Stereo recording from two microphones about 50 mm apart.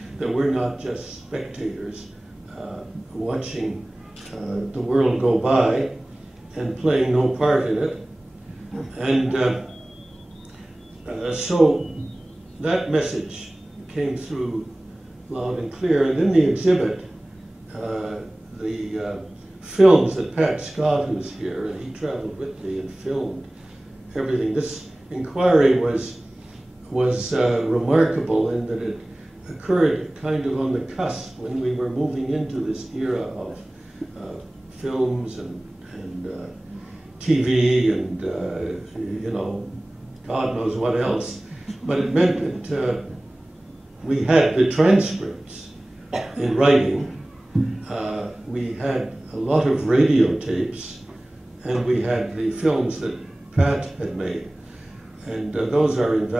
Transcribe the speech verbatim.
that we're not just spectators uh, watching uh, the world go by and playing no part in it. And uh, uh, so that message came through loud and clear. And in the exhibit, uh, the uh, films that Pat Scott, who's here, and he traveled with me and filmed everything. This inquiry was, was uh, remarkable in that it occurred kind of on the cusp when we were moving into this era of uh, films and, and uh, T V and, uh, you know, God knows what else. But it meant that uh, we had the transcripts in writing, uh, we had a lot of radio tapes, and we had the films that Pat had made. And uh, those are invaluable.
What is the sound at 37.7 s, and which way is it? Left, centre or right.
A man's voice, centre.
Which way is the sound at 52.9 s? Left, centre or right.
Centre.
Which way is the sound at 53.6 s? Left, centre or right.
Centre.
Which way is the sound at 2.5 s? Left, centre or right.
Centre.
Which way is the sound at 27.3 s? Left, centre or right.
Centre.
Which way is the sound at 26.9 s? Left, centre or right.
Centre.